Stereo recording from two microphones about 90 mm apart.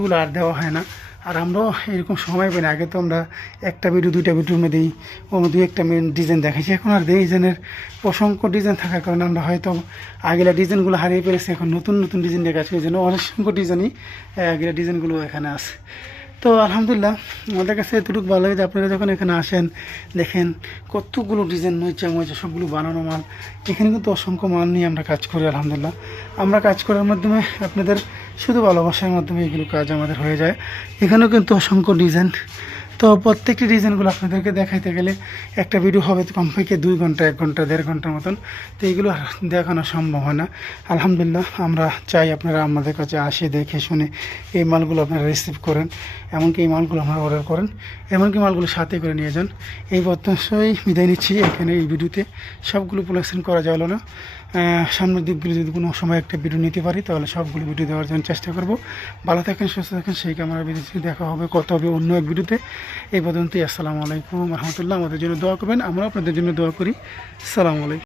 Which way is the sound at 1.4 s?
Centre (ahead or behind).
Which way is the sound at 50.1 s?
40° right (ahead or behind).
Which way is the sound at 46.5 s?
45° right (ahead or behind).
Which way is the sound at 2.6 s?
25° right (ahead or behind).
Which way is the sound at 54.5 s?
45° right (ahead or behind).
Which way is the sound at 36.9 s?
35° right (ahead or behind).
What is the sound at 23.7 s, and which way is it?
Speech, 35° right (ahead or behind).